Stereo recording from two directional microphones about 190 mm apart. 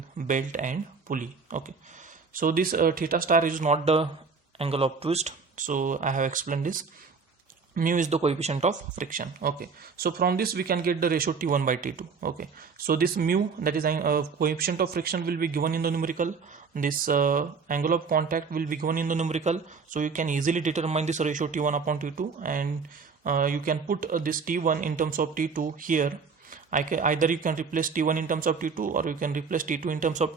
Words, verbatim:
belt and pulley. Okay, so this uh, theta star is not the angle of twist, so I have explained this. Mu is the coefficient of friction. Okay, so from this we can get the ratio T one by T two. Okay, so this mu, that is a uh, coefficient of friction, will be given in the numerical. This uh, angle of contact will be given in the numerical, so you can easily determine this ratio T one upon T two, and uh, you can put uh, this T one in terms of T two here. I can, either you can replace T one in terms of T two, or you can replace T two in terms of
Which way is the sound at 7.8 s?
45° right (ahead or behind).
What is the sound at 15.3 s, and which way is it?
Speech, 50° right (ahead or behind).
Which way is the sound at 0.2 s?
45° right (ahead or behind).